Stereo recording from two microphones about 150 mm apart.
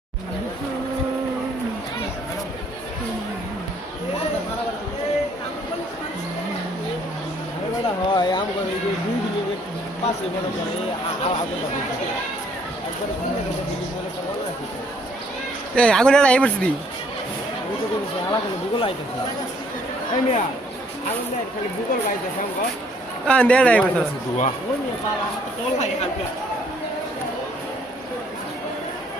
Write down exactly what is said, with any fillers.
হয় আমার এই যে দুই দিনের পাশে মনে করে আগুন এই পড়ছি দি ভূগোল আইতেছে এই মিয়া আগুন নাই খালি ভূগোল আইতেছে আমগো আ দেড় আই পড়ছে দুয়া ওই মিয়া পালা তোল ভাই হালকা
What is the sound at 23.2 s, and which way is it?
Speech, 5° left (ahead or behind).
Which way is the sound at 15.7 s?
5° left (ahead or behind).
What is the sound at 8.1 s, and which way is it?
Chatter, 30° left (ahead or behind).